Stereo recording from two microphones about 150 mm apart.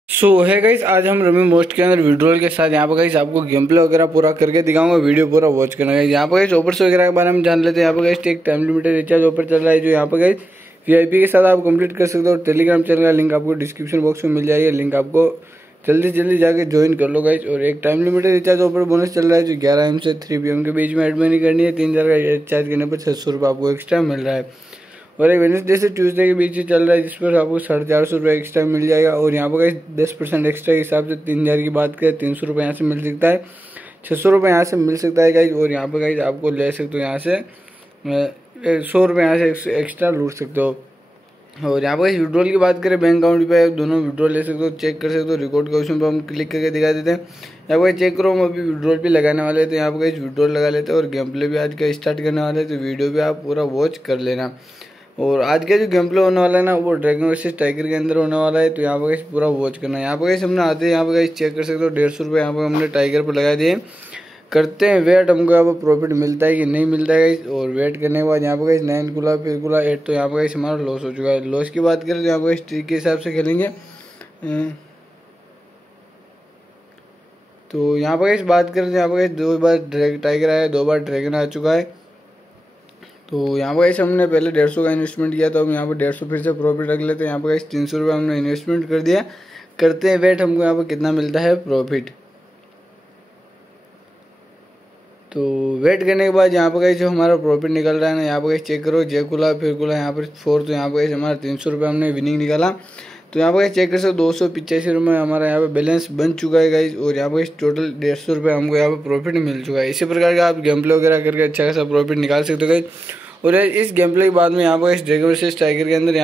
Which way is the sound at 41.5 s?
5° right (ahead or behind).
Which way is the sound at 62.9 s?
5° right (ahead or behind).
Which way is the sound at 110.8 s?
15° right (ahead or behind).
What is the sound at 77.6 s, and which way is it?
Speech, centre (ahead or behind).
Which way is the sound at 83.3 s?
Centre (ahead or behind).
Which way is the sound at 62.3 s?
5° left (ahead or behind).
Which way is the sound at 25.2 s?
15° right (ahead or behind).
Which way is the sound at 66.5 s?
10° right (ahead or behind).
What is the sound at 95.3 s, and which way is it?
Speech, 5° right (ahead or behind).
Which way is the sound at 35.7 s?
5° right (ahead or behind).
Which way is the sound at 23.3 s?
25° right (ahead or behind).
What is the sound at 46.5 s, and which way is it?
A man's voice, centre (ahead or behind).